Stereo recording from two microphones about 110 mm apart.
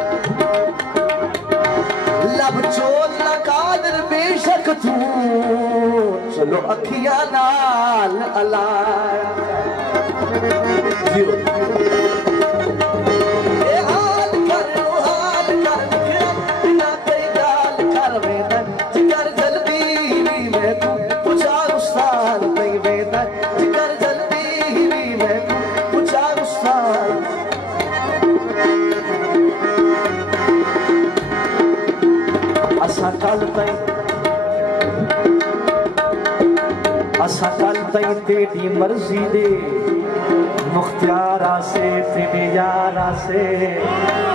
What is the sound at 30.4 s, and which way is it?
Music, 35° right (ahead or behind).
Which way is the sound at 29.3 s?
35° right (ahead or behind).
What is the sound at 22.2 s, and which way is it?
Music, 40° right (ahead or behind).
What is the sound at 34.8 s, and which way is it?
Music, 35° right (ahead or behind).